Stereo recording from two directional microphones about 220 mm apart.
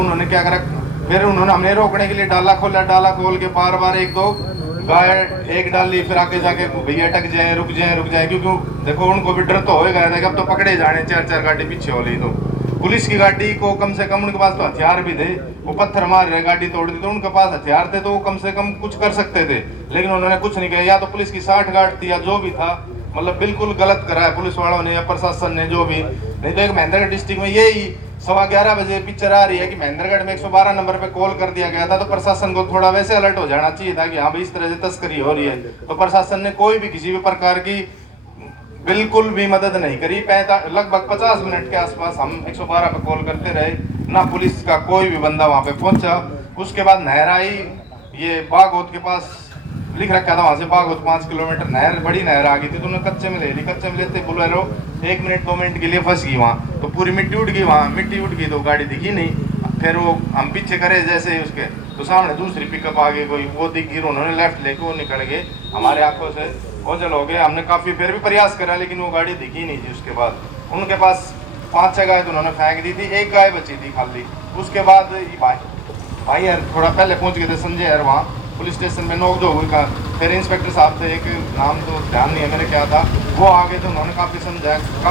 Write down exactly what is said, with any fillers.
उन्होंने क्या करा, फिर उन्होंने हमने रोकने के लिए डाला खोला, डाला खोल के बार बार एक दो गाय एक डाली, फिर आगे जाके भैया अटक जाए रुक जाए रुक जाए, क्योंकि देखो उनको भी डर तो हो गया था कि अब तो पकड़े जाने, चार चार गाड़ी पीछे हो ली। तो पुलिस की गाड़ी को कम से कम उनके पास तो हथियार भी थे, वो पत्थर मार रहे गाड़ी तोड़ दी, तो उनके पास हथियार थे तो वो कम से कम कुछ कर सकते थे, लेकिन उन्होंने कुछ नहीं किया। या तो पुलिस की साठ गार्ड थी या जो भी था, मतलब बिल्कुल गलत करा है पुलिस वालों ने या प्रशासन ने जो भी। नहीं तो एक महेंद्रगढ़ डिस्ट्रिक्ट में यही सवा ग्यारह बजे पिक्चर आ रही है कि महेंद्रगढ़ में एक सौ बारह नंबर पे कॉल कर दिया गया था, तो प्रशासन को थोड़ा वैसे अलर्ट हो जाना चाहिए था कि हाँ भाई इस तरह से तस्करी हो रही है। तो प्रशासन ने कोई भी किसी भी प्रकार की बिल्कुल भी मदद नहीं करी। लगभग पचास मिनट के आसपास हम एक सौ बारह पे कॉल करते रहे, ना पुलिस का कोई भी बंदा वहाँ पे पहुंचा। उसके बाद नहर आई, ये बागोत के पास लिख रखा था, वहाँ से बागोत पाँच किलोमीटर नहर, बड़ी नहर आ गई थी, तो उन्होंने कच्चे में ले ली। कच्चे में लेते बोलेरो एक मिनट दो मिनट के लिए फंस गई वहाँ, तो पूरी मिट्टी उठ गई, वहाँ मिट्टी उठ गई तो गाड़ी दिखी नहीं। फिर वो हम पीछे करे जैसे उसके, तो सामने दूसरी पिकअप आ गई कोई, वो दिख गई, उन्होंने लेफ्ट लेके वो निकल गए, हमारे आंखों से ओझल हो गए। हमने काफ़ी फिर भी प्रयास करा, लेकिन वो गाड़ी दिखी नहीं थी। उसके बाद उनके पास पाँच छः गाय तो उन्होंने फेंक दी थी, एक गाय बची थी खाली। उसके बाद भाई भाई यार थोड़ा पहले पहुँच गए थे संजय यार वहाँ पुलिस स्टेशन में, नोक झोंक का। फिर इंस्पेक्टर साहब थे, एक नाम तो ध्यान नहीं है मेरे क्या था, वो आ गए तो उन्होंने काफ़ी समझाया।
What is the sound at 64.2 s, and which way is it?
Speech, 40° left (ahead or behind).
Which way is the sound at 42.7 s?
30° left (ahead or behind).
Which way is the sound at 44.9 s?
30° left (ahead or behind).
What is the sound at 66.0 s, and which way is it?
Speech, 35° left (ahead or behind).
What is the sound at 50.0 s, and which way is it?
A man's voice, 30° left (ahead or behind).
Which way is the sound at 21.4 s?
30° left (ahead or behind).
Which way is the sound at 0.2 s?
30° left (ahead or behind).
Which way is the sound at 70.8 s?
35° left (ahead or behind).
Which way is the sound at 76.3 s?
40° left (ahead or behind).